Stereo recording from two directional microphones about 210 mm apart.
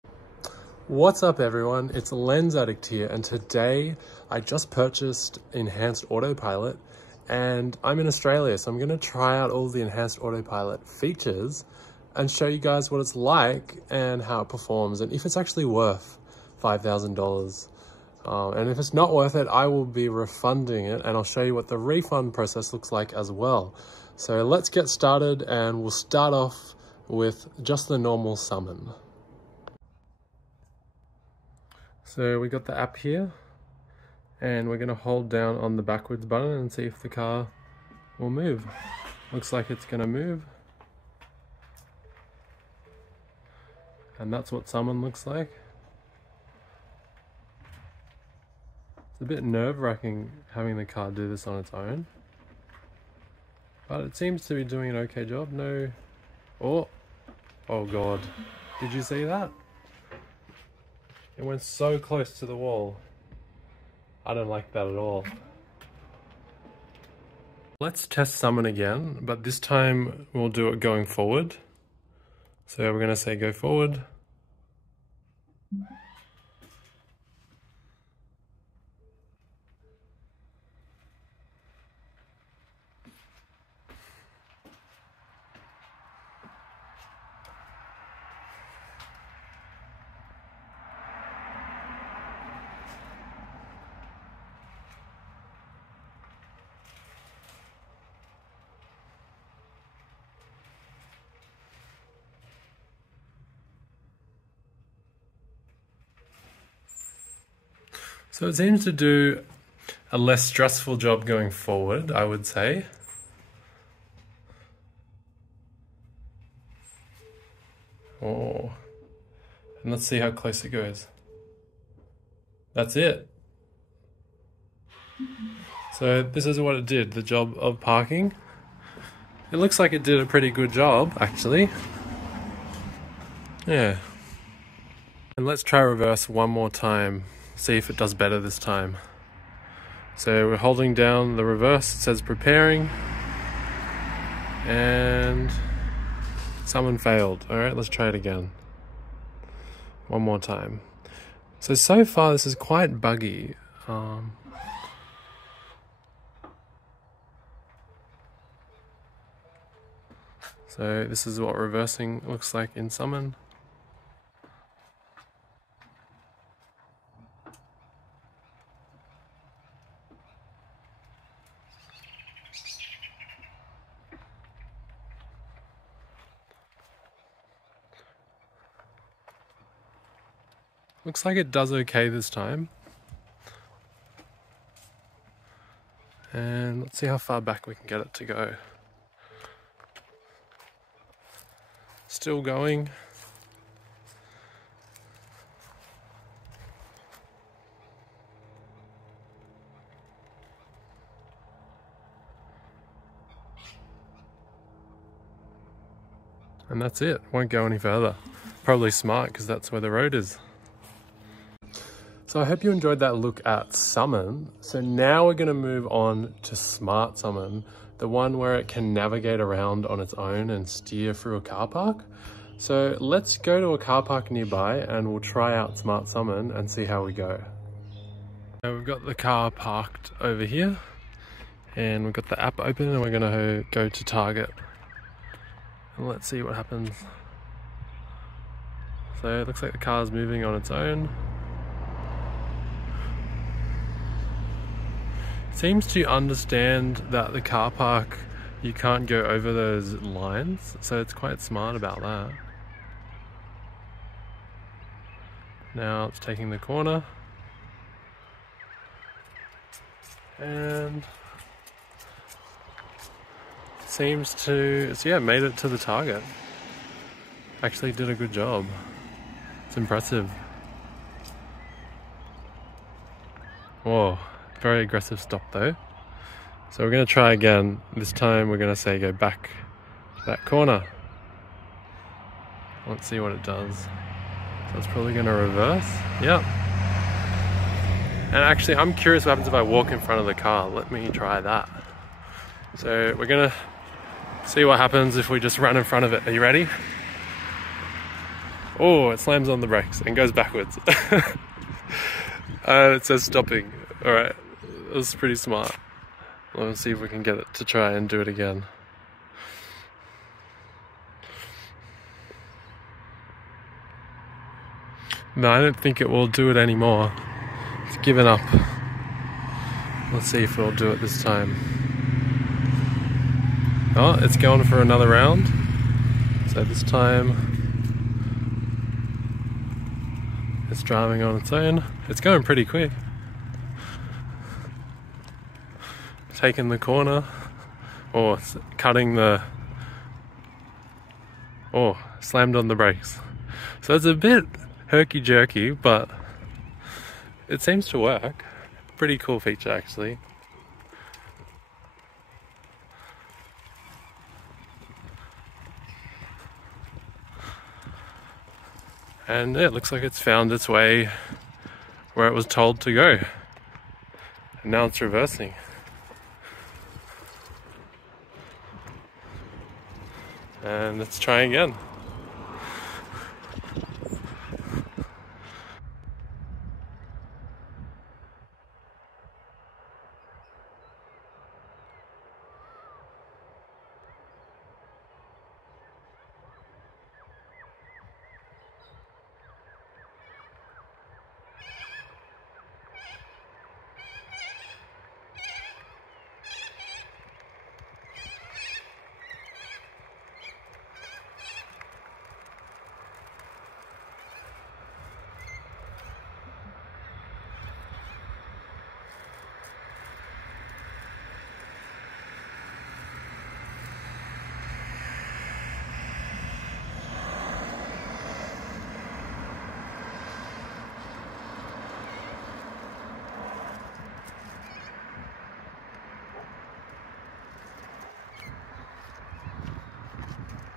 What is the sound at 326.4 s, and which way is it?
Speech, 20° right (ahead or behind).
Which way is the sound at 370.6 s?
5° right (ahead or behind).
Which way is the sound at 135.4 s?
10° right (ahead or behind).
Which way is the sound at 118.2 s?
10° right (ahead or behind).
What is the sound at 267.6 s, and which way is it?
Speech, 10° right (ahead or behind).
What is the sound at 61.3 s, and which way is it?
Speech, centre (ahead or behind).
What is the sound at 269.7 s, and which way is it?
Speech, 10° right (ahead or behind).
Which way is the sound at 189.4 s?
5° right (ahead or behind).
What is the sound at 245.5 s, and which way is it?
Speech, 10° right (ahead or behind).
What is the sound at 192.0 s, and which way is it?
Speech, centre (ahead or behind).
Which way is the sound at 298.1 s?
20° right (ahead or behind).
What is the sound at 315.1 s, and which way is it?
Speech, 15° right (ahead or behind).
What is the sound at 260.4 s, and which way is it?
Speech, 20° right (ahead or behind).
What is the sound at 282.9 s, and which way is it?
Speech, 5° right (ahead or behind).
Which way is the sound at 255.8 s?
10° right (ahead or behind).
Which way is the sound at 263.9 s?
10° right (ahead or behind).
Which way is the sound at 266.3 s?
55° right (ahead or behind).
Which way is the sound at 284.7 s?
10° right (ahead or behind).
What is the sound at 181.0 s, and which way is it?
Speech, 5° right (ahead or behind).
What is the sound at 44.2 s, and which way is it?
Speech, 5° left (ahead or behind).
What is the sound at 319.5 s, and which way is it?
Vehicle, 20° right (ahead or behind).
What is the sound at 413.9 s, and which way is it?
Vehicle, 50° right (ahead or behind).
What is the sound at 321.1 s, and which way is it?
Speech, 15° right (ahead or behind).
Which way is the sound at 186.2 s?
5° right (ahead or behind).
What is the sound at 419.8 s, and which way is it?
Vehicle, 5° right (ahead or behind).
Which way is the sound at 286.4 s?
45° right (ahead or behind).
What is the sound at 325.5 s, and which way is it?
Vehicle, 60° right (ahead or behind).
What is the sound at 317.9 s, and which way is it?
Speech, 20° right (ahead or behind).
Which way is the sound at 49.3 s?
5° left (ahead or behind).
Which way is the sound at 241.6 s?
Centre (ahead or behind).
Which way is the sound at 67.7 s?
5° right (ahead or behind).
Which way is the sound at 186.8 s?
20° right (ahead or behind).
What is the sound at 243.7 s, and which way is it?
Vehicle, 20° left (ahead or behind).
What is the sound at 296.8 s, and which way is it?
Vehicle, 55° right (ahead or behind).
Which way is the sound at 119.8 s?
10° right (ahead or behind).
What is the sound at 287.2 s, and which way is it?
Vehicle, 55° right (ahead or behind).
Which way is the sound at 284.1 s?
35° right (ahead or behind).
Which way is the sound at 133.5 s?
Centre (ahead or behind).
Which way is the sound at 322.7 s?
15° right (ahead or behind).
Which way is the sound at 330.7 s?
15° right (ahead or behind).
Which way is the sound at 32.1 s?
5° left (ahead or behind).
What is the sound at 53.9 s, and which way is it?
Speech, centre (ahead or behind).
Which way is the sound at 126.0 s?
5° right (ahead or behind).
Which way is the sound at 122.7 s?
10° right (ahead or behind).